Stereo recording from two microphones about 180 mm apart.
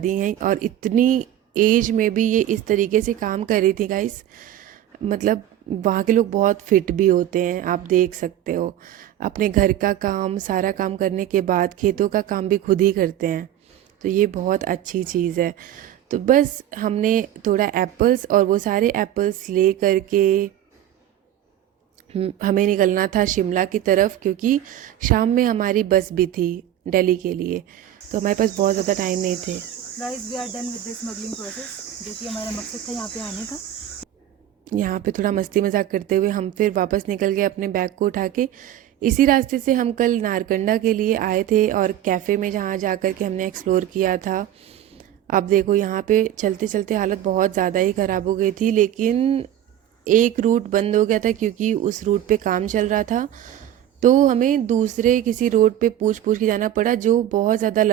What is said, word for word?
दी हैं और इतनी एज में भी ये इस तरीके से काम कर रही थी गाइस। मतलब वहाँ के लोग बहुत फिट भी होते हैं, आप देख सकते हो। अपने घर का काम सारा काम करने के बाद खेतों का काम भी खुद ही करते हैं, तो ये बहुत अच्छी चीज़ है। तो बस हमने थोड़ा एप्पल्स और वो सारे एप्पल्स ले करके हमें निकलना था शिमला की तरफ, क्योंकि शाम में हमारी बस भी थी दिल्ली के लिए, तो हमारे पास बहुत ज़्यादा टाइम नहीं थे। Guys we are done with the smuggling process, जो कि हमारा मकसद था यहाँ पे आने का। यहाँ पे थोड़ा मस्ती मजाक करते हुए हम फिर वापस निकल गए अपने बैग को उठा के। इसी रास्ते से हम कल नारकंडा के लिए आए थे और कैफ़े में जहाँ जा कर के हमने एक्सप्लोर किया था। अब देखो यहाँ पे चलते चलते हालत बहुत ज़्यादा ही ख़राब हो गई थी, लेकिन एक रूट बंद हो गया था क्योंकि उस रूट पे काम चल रहा था, तो हमें दूसरे किसी रोड पे पूछ पूछ के जाना पड़ा जो बहुत ज़्यादा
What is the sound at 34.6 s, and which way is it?
A woman's voice, 50° right (ahead or behind).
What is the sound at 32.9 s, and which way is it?
Speech, centre (ahead or behind).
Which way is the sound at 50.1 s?
45° right (ahead or behind).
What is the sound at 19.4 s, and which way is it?
A woman's voice, 50° right (ahead or behind).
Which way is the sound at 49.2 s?
30° right (ahead or behind).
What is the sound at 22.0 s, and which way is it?
Speech, 35° right (ahead or behind).